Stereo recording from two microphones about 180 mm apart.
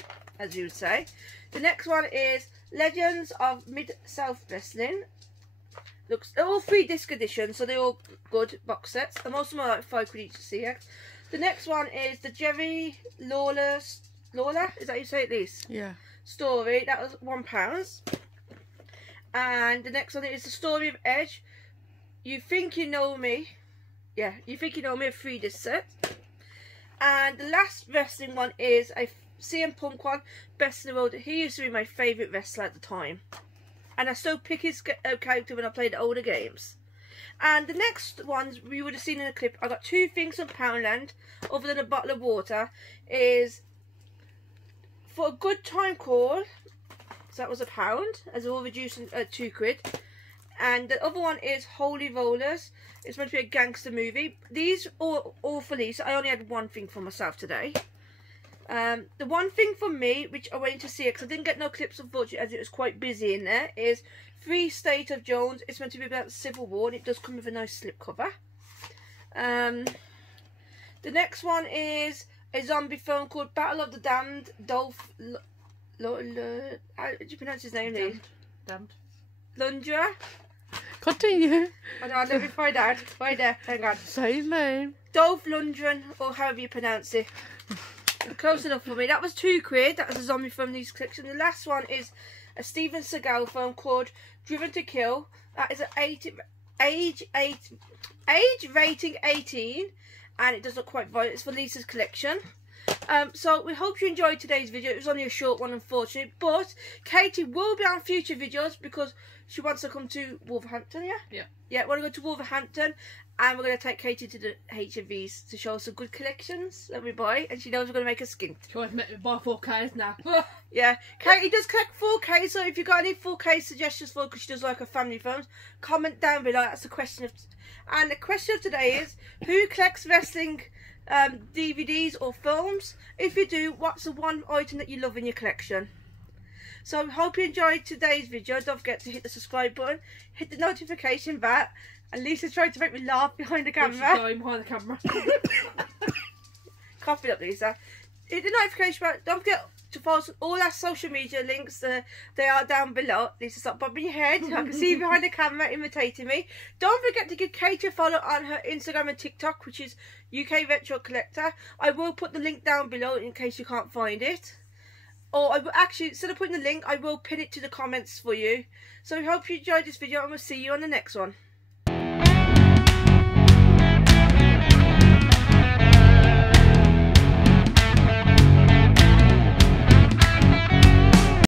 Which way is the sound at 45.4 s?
Centre (ahead or behind).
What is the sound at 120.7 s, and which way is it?
A woman's voice, 5° left (ahead or behind).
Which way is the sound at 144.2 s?
30° right (ahead or behind).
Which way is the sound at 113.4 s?
5° left (ahead or behind).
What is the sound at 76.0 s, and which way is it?
Speech, 5° left (ahead or behind).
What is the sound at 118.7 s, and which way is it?
Speech, 25° right (ahead or behind).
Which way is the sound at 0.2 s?
5° left (ahead or behind).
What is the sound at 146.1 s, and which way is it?
Cough, 10° right (ahead or behind).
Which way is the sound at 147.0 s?
10° left (ahead or behind).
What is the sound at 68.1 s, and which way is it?
Speech, 5° left (ahead or behind).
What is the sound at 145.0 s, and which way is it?
Speech, 15° right (ahead or behind).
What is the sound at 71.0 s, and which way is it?
Speech, centre (ahead or behind).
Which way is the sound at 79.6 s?
5° left (ahead or behind).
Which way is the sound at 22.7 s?
Centre (ahead or behind).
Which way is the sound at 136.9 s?
5° left (ahead or behind).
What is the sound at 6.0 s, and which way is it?
Speech, 5° right (ahead or behind).